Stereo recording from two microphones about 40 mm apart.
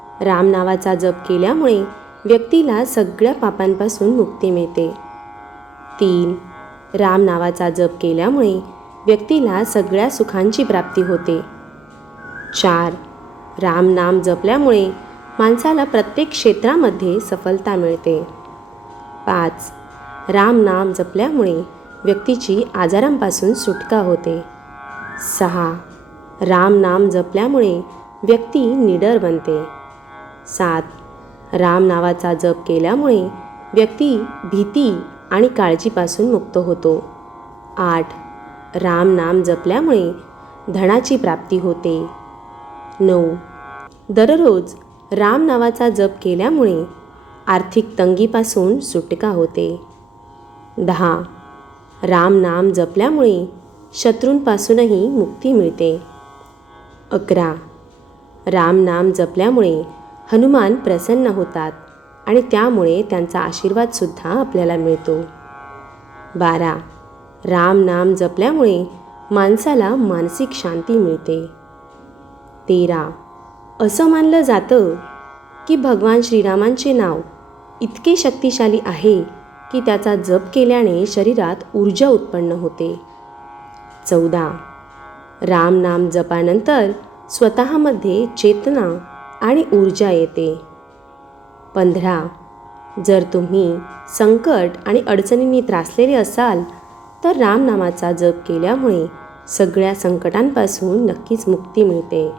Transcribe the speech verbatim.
राम नावाचा जप केल्यामुळे व्यक्तीला सगळ्या पापांपासून मुक्ती मिळते. तीन. राम नावाचा जप केल्यामुळे व्यक्तीला सगळ्या सुखांची प्राप्ती होते. चार. राम नाम जपल्यामुळे माणसाला प्रत्येक क्षेत्रामध्ये सफलता मिळते. पाच. राम नाम जपल्यामुळे व्यक्तीची आजारांपासून सुटका होते. सहा. राम नाम जपल्यामुळे व्यक्ती निडर बनते. सात. राम नावाचा जप केल्यामुळे व्यक्ती भीती आणि काळजीपासून मुक्त होतो. आठ. राम नाम जपल्यामुळे धनाची प्राप्ती होते. नऊ. दररोज राम नावाचा जप केल्यामुळे आर्थिक तंगीपासून सुटका होते. दहा. राम नाम जपल्यामुळे शत्रूंपासूनही मुक्ती मिळते. अकरा. राम नाम जपल्यामुळे हनुमान प्रसन्न होतात आणि त्यामुळे त्यांचा आशीर्वादसुद्धा आपल्याला मिळतो. बारा. राम नाम जपल्यामुळे माणसाला मानसिक शांती मिळते. तेरा. असं मानलं जातं की भगवान श्रीरामांचे नाव इतके शक्तिशाली आहे की त्याचा जप केल्याने शरीरात ऊर्जा उत्पन्न होते. चौदा. राम नाम जपानंतर स्वतःमध्ये चेतना आणि ऊर्जा येते. पंधरा. जर तुम्ही संकट आणि अडचणींनी त्रासलेले असाल तर राम नामाचा जप केल्यामुळे सगळ्या संकटांपासून नक्कीच मुक्ती मिळते.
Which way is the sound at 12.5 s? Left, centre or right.
Centre.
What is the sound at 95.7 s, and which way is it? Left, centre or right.
A woman's voice, right.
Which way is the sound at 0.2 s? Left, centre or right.
Right.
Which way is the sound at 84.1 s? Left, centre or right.
Right.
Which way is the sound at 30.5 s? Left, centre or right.
Right.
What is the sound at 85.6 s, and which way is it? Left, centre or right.
Speech, centre.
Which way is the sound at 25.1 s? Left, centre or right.
Right.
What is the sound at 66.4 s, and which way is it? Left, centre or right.
A woman's voice, right.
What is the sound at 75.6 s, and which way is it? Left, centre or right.
A woman's voice, centre.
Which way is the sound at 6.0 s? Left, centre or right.
Centre.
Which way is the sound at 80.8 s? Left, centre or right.
Centre.